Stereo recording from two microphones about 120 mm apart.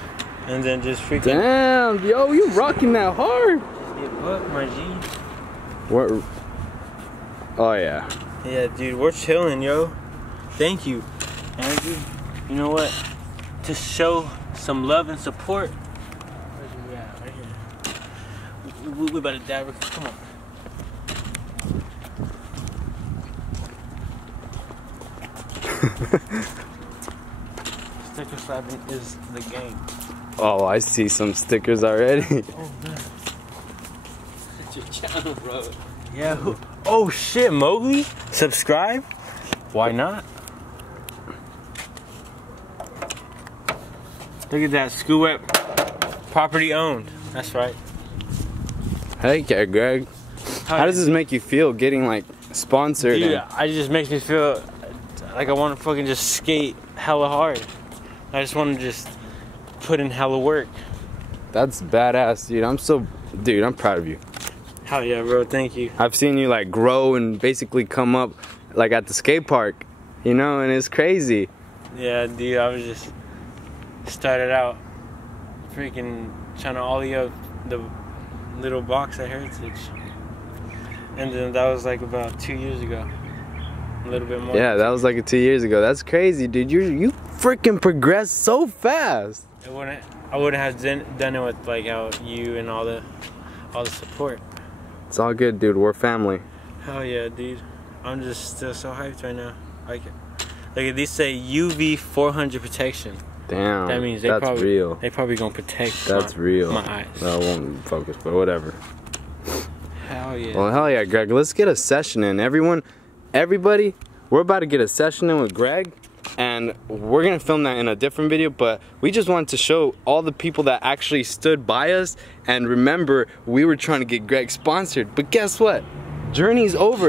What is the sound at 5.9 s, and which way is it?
Speech, centre (ahead or behind).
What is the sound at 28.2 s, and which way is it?
Speech, centre (ahead or behind).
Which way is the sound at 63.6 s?
5° right (ahead or behind).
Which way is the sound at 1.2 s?
5° left (ahead or behind).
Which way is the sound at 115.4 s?
35° left (ahead or behind).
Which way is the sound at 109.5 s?
10° left (ahead or behind).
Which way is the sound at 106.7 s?
10° right (ahead or behind).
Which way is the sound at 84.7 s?
Centre (ahead or behind).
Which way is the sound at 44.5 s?
15° right (ahead or behind).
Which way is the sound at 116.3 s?
Centre (ahead or behind).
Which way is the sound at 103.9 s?
10° right (ahead or behind).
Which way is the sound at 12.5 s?
5° left (ahead or behind).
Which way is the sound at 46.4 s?
10° right (ahead or behind).